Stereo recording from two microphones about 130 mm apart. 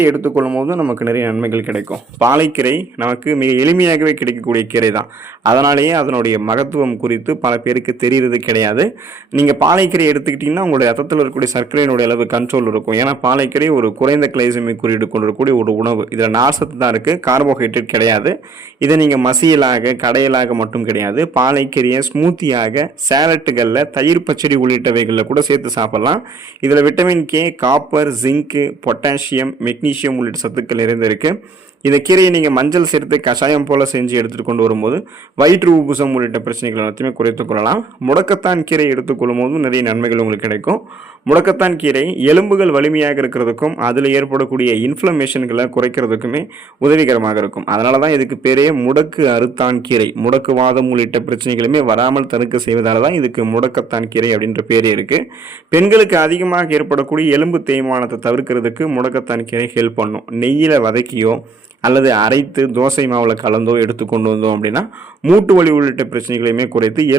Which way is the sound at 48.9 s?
35° right (ahead or behind).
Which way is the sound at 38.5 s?
20° right (ahead or behind).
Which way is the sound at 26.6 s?
20° right (ahead or behind).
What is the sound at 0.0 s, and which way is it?
Speech, 15° right (ahead or behind).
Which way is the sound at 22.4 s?
35° right (ahead or behind).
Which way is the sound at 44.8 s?
15° right (ahead or behind).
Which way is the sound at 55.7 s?
20° right (ahead or behind).